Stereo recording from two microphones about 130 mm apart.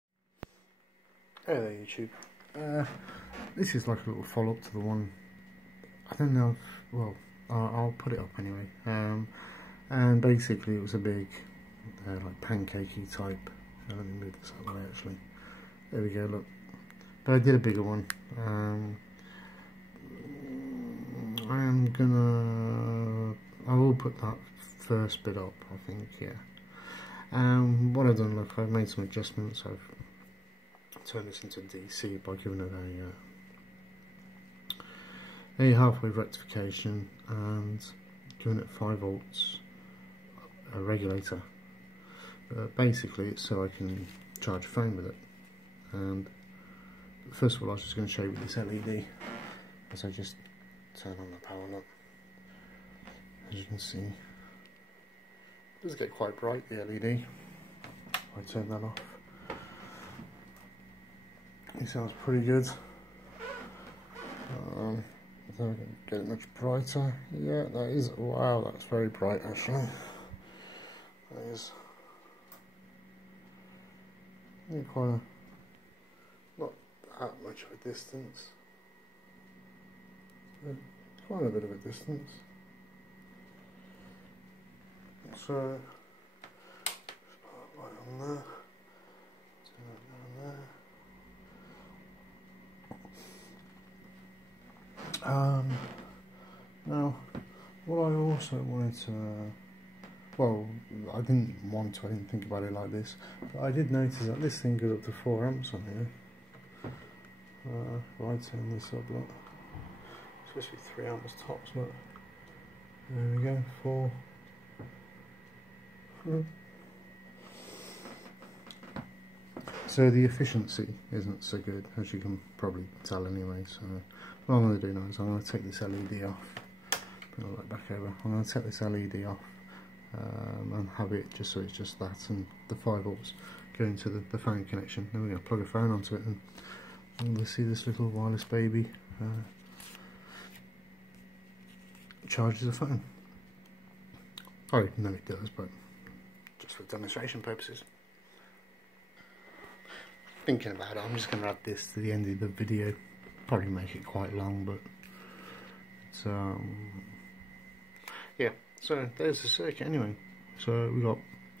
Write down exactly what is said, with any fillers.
Hey there YouTube, uh, this is like a little follow up to the one, I don't know, if, well, I'll, I'll put it up anyway, um, and basically it was a big, uh, like pancakey type, uh, let me move this out of the way actually, there we go, look, but I did a bigger one. um, I am gonna, I will put that first bit up, I think, yeah. Um, what I've done, look, I've made some adjustments. I've turned this into D C by giving it a, uh, a half wave rectification and giving it five volts, a regulator. Uh, basically, it's so I can charge a phone with it. And first of all, I was just going to show you with this L E D, as I just turn on the power knob. As you can see, it does get quite bright, the L E D. I turn that off. It sounds pretty good. Um, I don't get it much brighter. Yeah, that is, wow, that's very bright actually. That is yeah, quite a, not that much of a distance. But quite a bit of a distance. So, right on there, turn that down there. Um, now, what I also wanted to, uh, well, I didn't want to, I didn't think about it like this, but I did notice that this thing goes up to four amps on here. Uh, right, turn this up, look. It's supposed to be three amps tops, but there we go, four. Hmm. So the efficiency isn't so good, as you can probably tell anyway. So what I'm going to do now is I'm going to take this L E D off. Bring it right back over. I'm going to take this L E D off um, and have it just so it's just that and the five volts going to the, the phone connection. Then we're going to plug a phone onto it and we'll see this little wireless baby uh, charges a phone. Oh no, it does, but just for demonstration purposes. Thinking about it, I'm just going to add this to the end of the video. Probably make it quite long, but it's, um, yeah. So there's the circuit anyway. So we got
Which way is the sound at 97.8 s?
25° left (ahead or behind).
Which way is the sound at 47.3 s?
30° left (ahead or behind).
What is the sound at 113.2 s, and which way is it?
Speech, 10° left (ahead or behind).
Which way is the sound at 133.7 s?
10° left (ahead or behind).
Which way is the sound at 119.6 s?
25° left (ahead or behind).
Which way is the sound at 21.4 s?
30° left (ahead or behind).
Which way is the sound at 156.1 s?
15° left (ahead or behind).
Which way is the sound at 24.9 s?
30° left (ahead or behind).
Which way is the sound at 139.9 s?
30° left (ahead or behind).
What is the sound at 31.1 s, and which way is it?
Speech, 30° left (ahead or behind).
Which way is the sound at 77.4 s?
10° left (ahead or behind).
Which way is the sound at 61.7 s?
25° left (ahead or behind).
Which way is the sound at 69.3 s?
25° left (ahead or behind).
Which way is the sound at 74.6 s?
25° left (ahead or behind).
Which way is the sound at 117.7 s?
15° left (ahead or behind).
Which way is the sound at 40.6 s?
30° left (ahead or behind).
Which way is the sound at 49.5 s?
25° left (ahead or behind).